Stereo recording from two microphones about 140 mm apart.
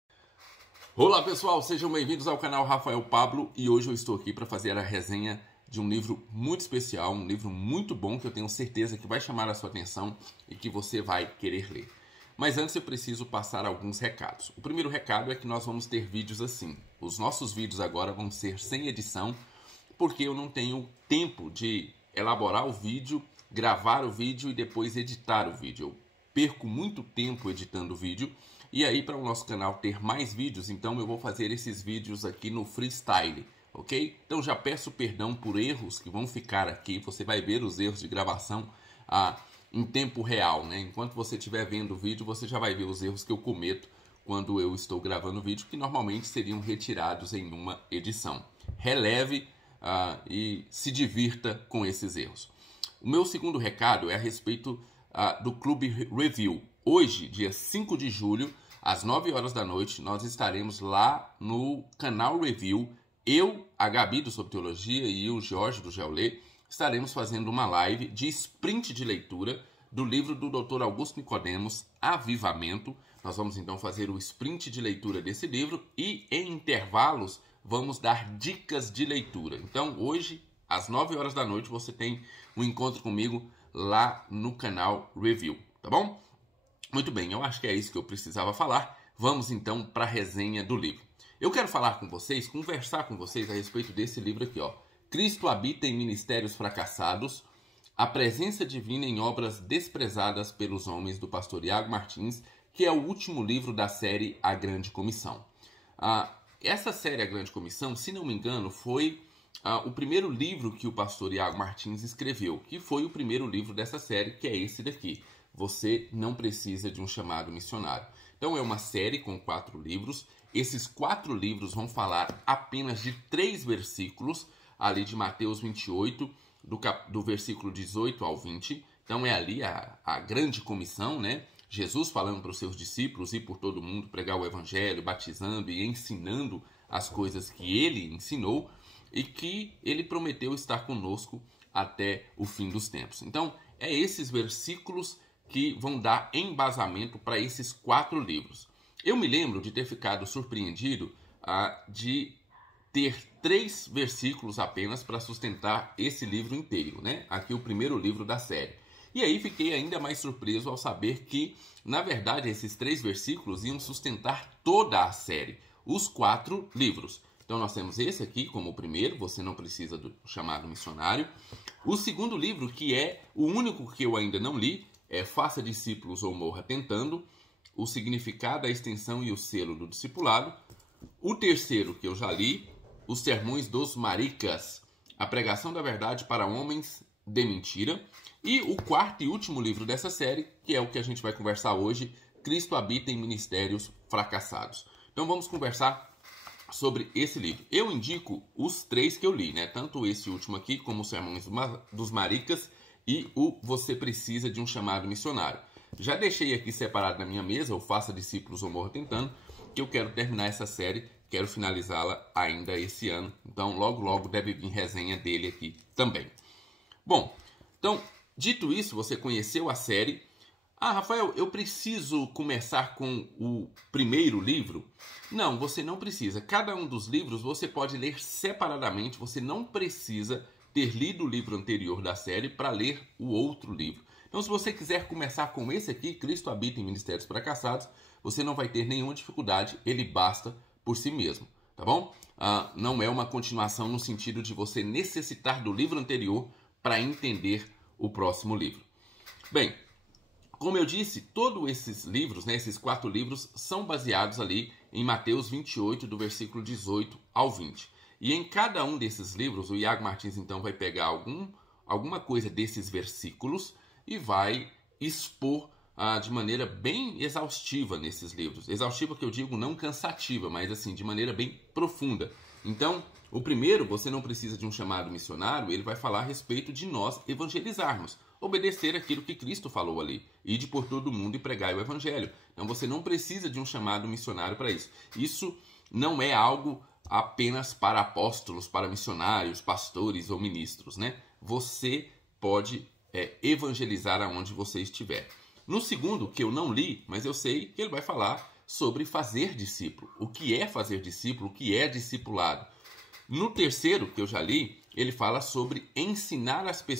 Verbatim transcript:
Olá pessoal, sejam bem-vindos ao canal Rafael Pablo e hoje eu estou aqui para fazer a resenha de um livro muito especial, um livro muito bom que eu tenho certeza que vai chamar a sua atenção e que você vai querer ler. Mas antes eu preciso passar alguns recados. O primeiro recado é que nós vamos ter vídeos assim. Os nossos vídeos agora vão ser sem edição porque eu não tenho tempo de elaborar o vídeo, gravar o vídeo e depois editar o vídeo. Eu perco muito tempo editando o vídeo. E aí, para o nosso canal ter mais vídeos, então eu vou fazer esses vídeos aqui no freestyle, ok? Então já peço perdão por erros que vão ficar aqui. Você vai ver os erros de gravação ah, em tempo real, né? Enquanto você estiver vendo o vídeo, você já vai ver os erros que eu cometo quando eu estou gravando o vídeo, que normalmente seriam retirados em uma edição. Releve ah, e se divirta com esses erros. O meu segundo recado é a respeito ah, do Clube Review. Hoje, dia cinco de julho, às nove horas da noite, nós estaremos lá no canal Review. Eu, a Gabi do Sobre Teologia e o Jorge do Geolê estaremos fazendo uma live de sprint de leitura do livro do doutor Augusto Nicodemos, Avivamento. Nós vamos então fazer o sprint de leitura desse livro e em intervalos vamos dar dicas de leitura. Então hoje, às nove horas da noite, você tem um encontro comigo lá no canal Review, tá bom? Muito bem, eu acho que é isso que eu precisava falar. Vamos então para a resenha do livro. Eu quero falar com vocês, conversar com vocês a respeito desse livro aqui, ó. Cristo habita em ministérios fracassados, a presença divina em obras desprezadas pelos homens, do pastor Iago Martins, que é o último livro da série A Grande Comissão. Ah, essa série A Grande Comissão, se não me engano, foi ah, o primeiro livro que o pastor Iago Martins escreveu, que foi o primeiro livro dessa série, que é esse daqui. Você não precisa de um chamado missionário. Então é uma série com quatro livros. Esses quatro livros vão falar apenas de três versículos, ali de Mateus vinte e oito, do, cap... do versículo dezoito ao vinte. Então é ali a, a grande comissão, né? Jesus falando para os seus discípulos ir por todo mundo, pregar o evangelho, batizando e ensinando as coisas que ele ensinou e que ele prometeu estar conosco até o fim dos tempos. Então é esses versículos que vão dar embasamento para esses quatro livros. Eu me lembro de ter ficado surpreendido ah, de ter três versículos apenas para sustentar esse livro inteiro, né? Aqui o primeiro livro da série. E aí fiquei ainda mais surpreso ao saber que, na verdade, esses três versículos iam sustentar toda a série, os quatro livros. Então, nós temos esse aqui como o primeiro, você não precisa do chamado missionário. O segundo livro, que é o único que eu ainda não li, é Faça Discípulos ou Morra Tentando, o significado, a extensão e o selo do discipulado. O terceiro, que eu já li, Os Sermões dos Maricas, a pregação da verdade para homens de mentira. E o quarto e último livro dessa série, que é o que a gente vai conversar hoje, Cristo habita em ministérios fracassados. Então vamos conversar sobre esse livro. Eu indico os três que eu li, né? Tanto esse último aqui, como os Sermões dos Maricas e o Você Precisa de um Chamado Missionário. Já deixei aqui separado na minha mesa o Faça Discípulos ou Morra Tentando, que eu quero terminar essa série, quero finalizá-la ainda esse ano. Então logo logo deve vir resenha dele aqui também. Bom, então dito isso, você conheceu a série. Ah, Rafael, eu preciso começar com o primeiro livro? Não, você não precisa. Cada um dos livros você pode ler separadamente. Você não precisa ter lido o livro anterior da série para ler o outro livro. Então, se você quiser começar com esse aqui, Cristo habita em ministérios fracassados, você não vai ter nenhuma dificuldade. Ele basta por si mesmo, tá bom? Ah, não é uma continuação no sentido de você necessitar do livro anterior para entender o próximo livro. Bem, como eu disse, todos esses livros, né, esses quatro livros, são baseados ali em Mateus vinte e oito, do versículo dezoito ao vinte. E em cada um desses livros, o Iago Martins, então, vai pegar algum, alguma coisa desses versículos e vai expor ah, de maneira bem exaustiva nesses livros. Exaustiva que eu digo, não cansativa, mas assim, de maneira bem profunda. Então, o primeiro, Você Não Precisa de um Chamado Missionário, ele vai falar a respeito de nós evangelizarmos. Obedecer aquilo que Cristo falou ali. Ide por todo mundo e pregai o evangelho. Então você não precisa de um chamado missionário para isso. Isso não é algo apenas para apóstolos, para missionários, pastores ou ministros, né? Você pode é, evangelizar aonde você estiver. No segundo, que eu não li, mas eu sei que ele vai falar sobre fazer discípulo. O que é fazer discípulo, o que é discipulado. No terceiro, que eu já li, ele fala sobre ensinar as pessoas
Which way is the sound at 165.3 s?
Centre (ahead or behind).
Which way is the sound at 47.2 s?
Centre (ahead or behind).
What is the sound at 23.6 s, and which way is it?
Speech, 5° left (ahead or behind).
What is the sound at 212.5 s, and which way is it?
Speech, centre (ahead or behind).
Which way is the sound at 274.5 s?
5° left (ahead or behind).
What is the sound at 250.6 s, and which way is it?
Speech, 5° left (ahead or behind).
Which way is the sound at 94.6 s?
10° left (ahead or behind).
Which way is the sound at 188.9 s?
Centre (ahead or behind).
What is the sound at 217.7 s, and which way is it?
Speech, centre (ahead or behind).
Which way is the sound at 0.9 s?
Centre (ahead or behind).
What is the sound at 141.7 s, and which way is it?
Speech, 5° left (ahead or behind).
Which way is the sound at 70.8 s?
5° left (ahead or behind).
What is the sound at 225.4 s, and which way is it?
Speech, centre (ahead or behind).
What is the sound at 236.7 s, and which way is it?
Speech, 5° left (ahead or behind).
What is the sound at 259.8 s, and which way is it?
Speech, 5° left (ahead or behind).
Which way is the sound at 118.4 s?
5° left (ahead or behind).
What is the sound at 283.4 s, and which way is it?
Speech, 5° left (ahead or behind).